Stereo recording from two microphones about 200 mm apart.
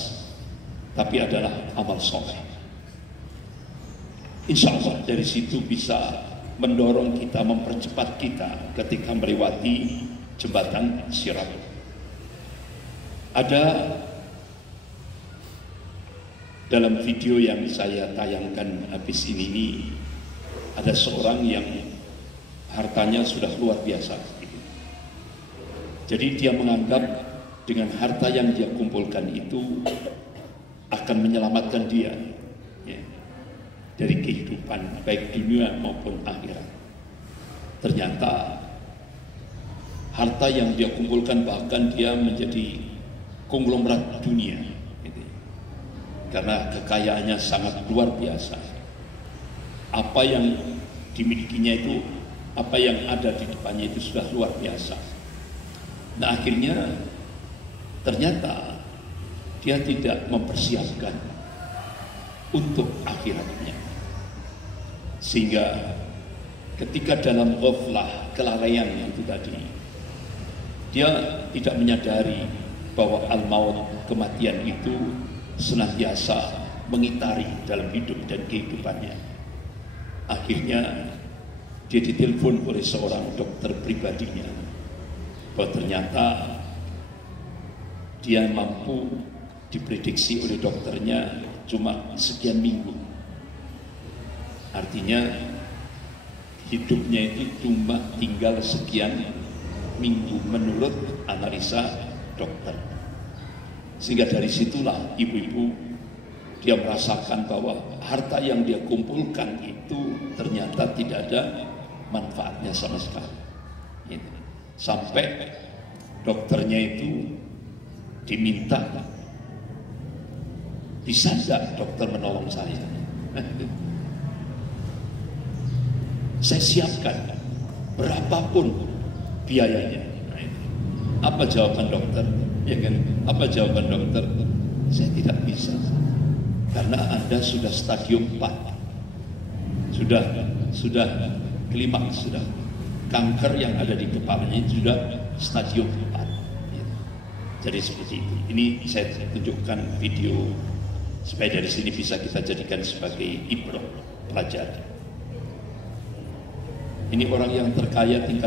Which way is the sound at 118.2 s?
40° left (ahead or behind).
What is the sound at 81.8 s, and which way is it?
A man's voice, 40° left (ahead or behind).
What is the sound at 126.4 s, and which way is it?
A man's voice, 40° left (ahead or behind).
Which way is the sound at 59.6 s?
40° left (ahead or behind).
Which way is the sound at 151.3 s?
40° left (ahead or behind).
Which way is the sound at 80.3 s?
40° left (ahead or behind).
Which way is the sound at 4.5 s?
40° left (ahead or behind).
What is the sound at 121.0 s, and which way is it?
A man's voice, 40° left (ahead or behind).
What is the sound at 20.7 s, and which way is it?
A man's voice, 35° left (ahead or behind).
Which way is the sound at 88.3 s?
40° left (ahead or behind).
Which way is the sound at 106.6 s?
40° left (ahead or behind).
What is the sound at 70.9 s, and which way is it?
A man's voice, 35° left (ahead or behind).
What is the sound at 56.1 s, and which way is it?
A man's voice, 40° left (ahead or behind).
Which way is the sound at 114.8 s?
35° left (ahead or behind).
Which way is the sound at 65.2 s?
40° left (ahead or behind).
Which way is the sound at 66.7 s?
40° left (ahead or behind).